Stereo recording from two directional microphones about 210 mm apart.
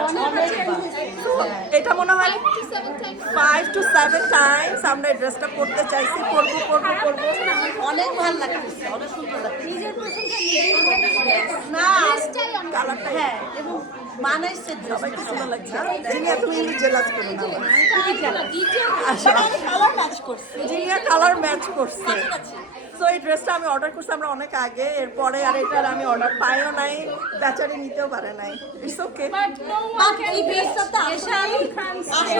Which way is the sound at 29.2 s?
Centre (ahead or behind).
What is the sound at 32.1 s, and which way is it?
Speech, 30° left (ahead or behind).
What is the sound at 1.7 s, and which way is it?
Speech, 5° right (ahead or behind).